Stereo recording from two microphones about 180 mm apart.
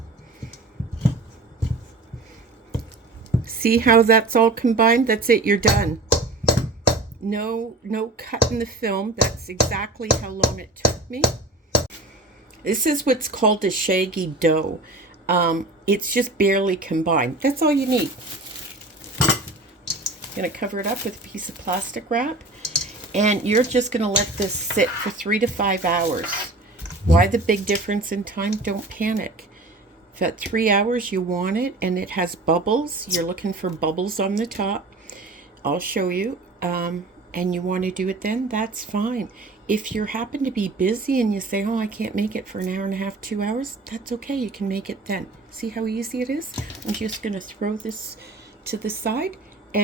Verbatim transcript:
See how that's all combined? That's it, you're done. No, no cut in the film. That's exactly how long it took me. This is what's called a shaggy dough. Um, it's just barely combined. That's all you need. I'm going to cover it up with a piece of plastic wrap. And you're just going to let this sit for three to five hours. Why the big difference in time? Don't panic. If at three hours you want it and it has bubbles, you're looking for bubbles on the top. I'll show you. Um, and you want to do it then, that's fine. If you happen to be busy and you say, oh, I can't make it for an hour and a half, two hours, that's okay. You can make it then. See how easy it is? I'm just going to throw this to the side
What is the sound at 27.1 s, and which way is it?
Speech, 50° right (ahead or behind).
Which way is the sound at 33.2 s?
50° right (ahead or behind).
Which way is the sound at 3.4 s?
55° right (ahead or behind).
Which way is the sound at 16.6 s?
50° right (ahead or behind).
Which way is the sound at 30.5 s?
50° right (ahead or behind).